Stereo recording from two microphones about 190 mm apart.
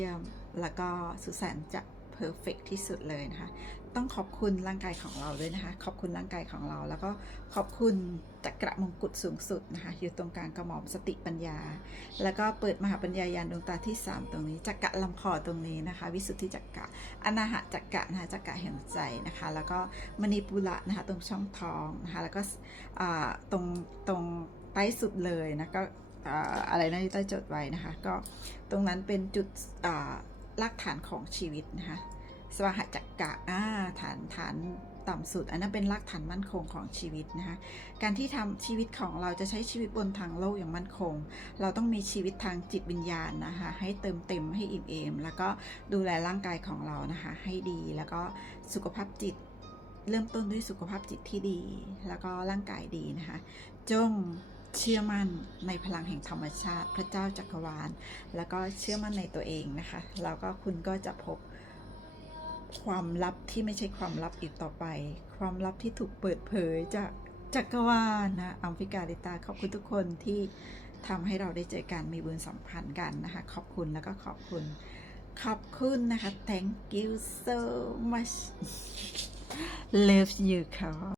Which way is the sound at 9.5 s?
10° left (ahead or behind).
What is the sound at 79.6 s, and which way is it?
A woman's voice, 5° left (ahead or behind).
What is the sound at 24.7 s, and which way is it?
A woman's voice, 10° left (ahead or behind).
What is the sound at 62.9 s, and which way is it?
A woman's voice, 5° left (ahead or behind).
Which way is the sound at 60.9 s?
10° left (ahead or behind).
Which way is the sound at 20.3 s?
5° left (ahead or behind).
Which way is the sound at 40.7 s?
10° left (ahead or behind).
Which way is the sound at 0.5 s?
10° left (ahead or behind).